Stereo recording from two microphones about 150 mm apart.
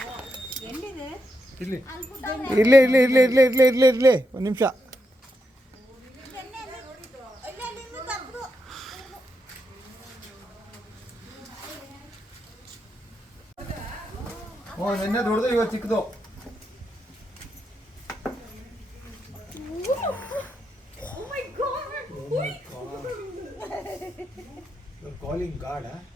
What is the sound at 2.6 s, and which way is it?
Speech, 20° right (ahead or behind).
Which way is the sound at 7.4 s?
10° right (ahead or behind).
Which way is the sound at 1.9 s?
15° left (ahead or behind).